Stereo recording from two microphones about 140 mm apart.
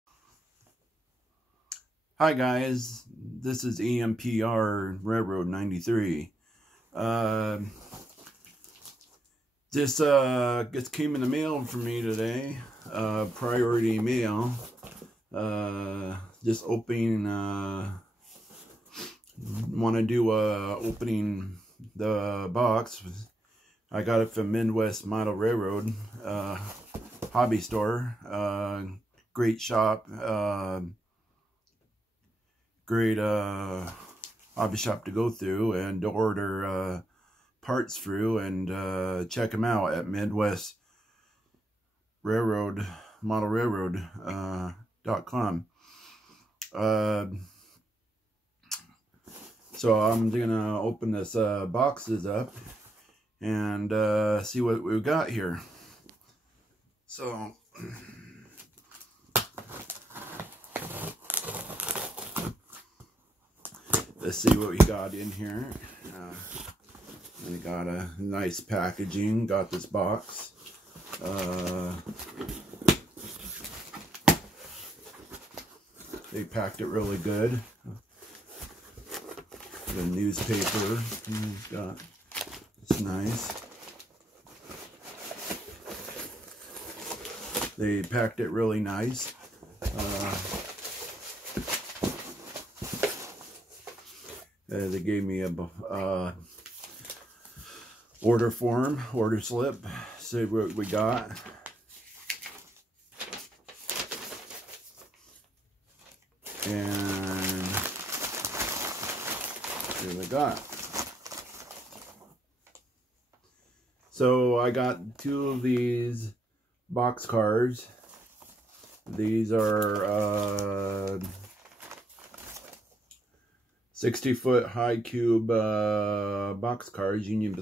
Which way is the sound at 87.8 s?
10° left (ahead or behind).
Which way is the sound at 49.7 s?
Centre (ahead or behind).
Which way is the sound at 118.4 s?
10° right (ahead or behind).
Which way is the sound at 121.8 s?
15° right (ahead or behind).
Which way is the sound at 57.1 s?
5° left (ahead or behind).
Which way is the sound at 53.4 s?
Centre (ahead or behind).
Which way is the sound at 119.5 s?
Centre (ahead or behind).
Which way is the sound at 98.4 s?
Centre (ahead or behind).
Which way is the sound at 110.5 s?
20° right (ahead or behind).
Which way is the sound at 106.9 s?
20° right (ahead or behind).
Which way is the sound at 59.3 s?
15° right (ahead or behind).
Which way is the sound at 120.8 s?
15° left (ahead or behind).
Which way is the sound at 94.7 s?
Centre (ahead or behind).